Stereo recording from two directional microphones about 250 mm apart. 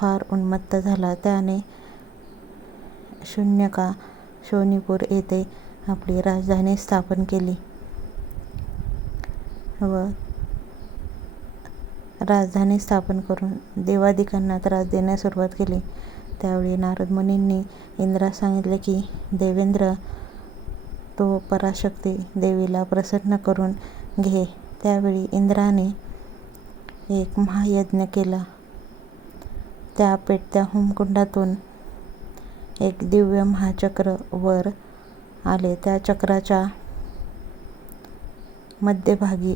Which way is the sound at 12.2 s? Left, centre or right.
Centre.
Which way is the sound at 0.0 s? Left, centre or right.
Centre.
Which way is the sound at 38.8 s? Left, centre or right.
Centre.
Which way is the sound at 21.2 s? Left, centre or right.
Centre.